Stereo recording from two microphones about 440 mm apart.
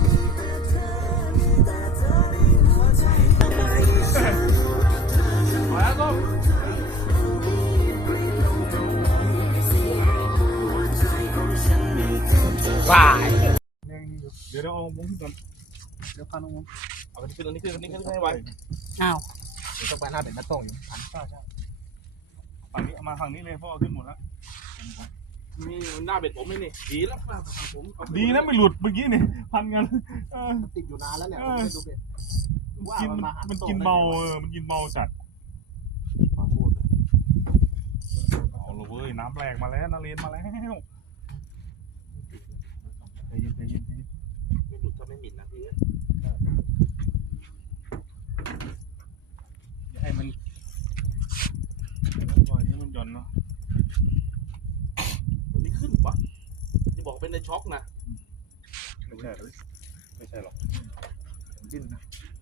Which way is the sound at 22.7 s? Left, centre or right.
Left.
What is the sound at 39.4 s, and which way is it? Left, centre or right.
Speech, left.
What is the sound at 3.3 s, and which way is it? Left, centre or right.
Music, centre.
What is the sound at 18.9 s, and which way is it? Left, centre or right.
Speech, left.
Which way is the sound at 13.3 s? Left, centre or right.
Centre.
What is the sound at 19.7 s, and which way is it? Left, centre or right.
Speech, centre.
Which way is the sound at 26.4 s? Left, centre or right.
Left.